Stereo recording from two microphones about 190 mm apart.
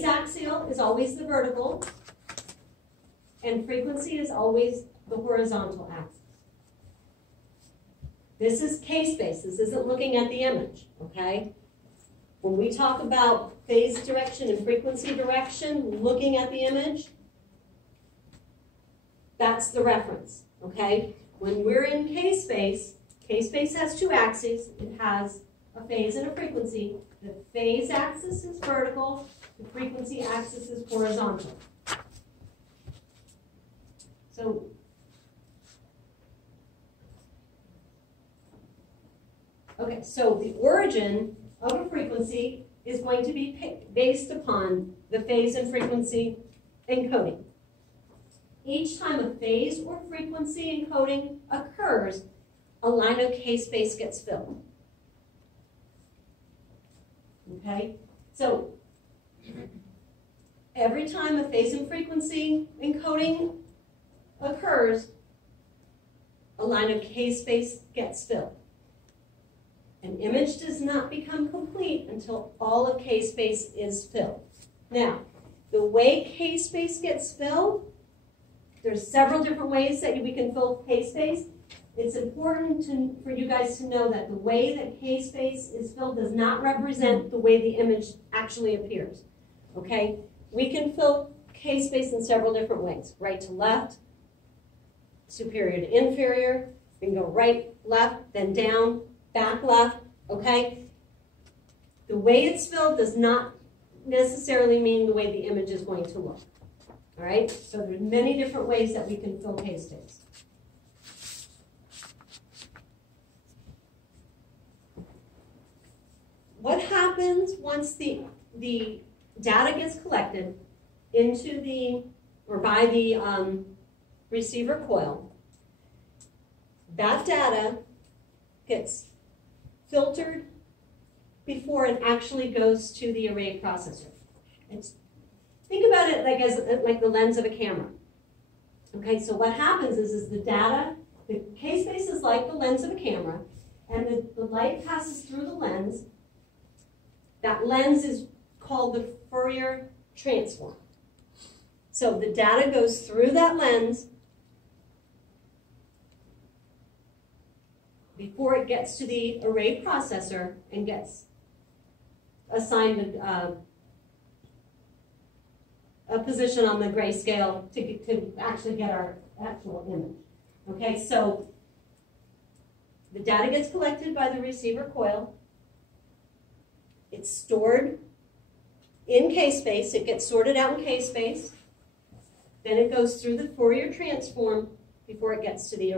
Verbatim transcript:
Axial is always the vertical, and frequency is always the horizontal axis. This is case-based. This isn't looking at the image, okay? When we talk about phase direction and frequency direction, looking at the image, that's the reference, okay? When we're in K-space, K-space has two axes. It has a phase and a frequency. The phase axis is vertical. The frequency axis is horizontal. So, okay, so the origin of a frequency is going to be based upon the phase and frequency encoding. Each time a phase or frequency encoding occurs, a line of K-space gets filled. Okay? So, every time a phase and frequency encoding occurs, a line of K-space gets filled. An image does not become complete until all of K-space is filled. Now, the way K-space gets filled, there's several different ways that we can fill K-space. It's important to, for you guys to know that the way that K-space is filled does not represent the way the image actually appears. Okay? We can fill K-space in several different ways. Right to left, superior to inferior. We can go right, left, then down, back left, okay? The way it's filled does not necessarily mean the way the image is going to look, all right? So there's many different ways that we can fill K-space. What happens once the, the data gets collected into the, or by the um, receiver coil? That data gets filtered before it actually goes to the array processor. It's, think about it like as like the lens of a camera. Okay, so what happens is, is the data, the K-space is like the lens of a camera, and the, the light passes through the lens. That lens is called the Fourier transform. So the data goes through that lens before it gets to the array processor and gets assigned a, a position on the grayscale to, to actually get our actual image. Okay, so the data gets collected by the receiver coil. It's stored in K-space. It gets sorted out in K-space. Then it goes through the Fourier transform before it gets to the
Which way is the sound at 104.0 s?
50° left (ahead or behind).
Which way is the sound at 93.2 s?
45° left (ahead or behind).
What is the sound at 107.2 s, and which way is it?
A woman's voice, 50° left (ahead or behind).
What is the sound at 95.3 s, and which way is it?
A woman's voice, 50° left (ahead or behind).